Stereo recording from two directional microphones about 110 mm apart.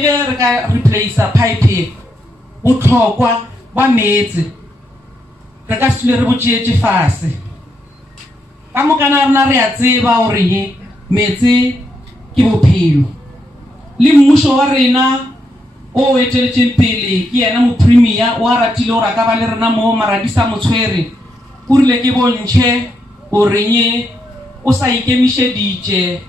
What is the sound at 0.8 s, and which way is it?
A man's voice, 25° right (ahead or behind).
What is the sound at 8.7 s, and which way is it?
A man's voice, 20° right (ahead or behind).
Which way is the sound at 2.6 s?
20° right (ahead or behind).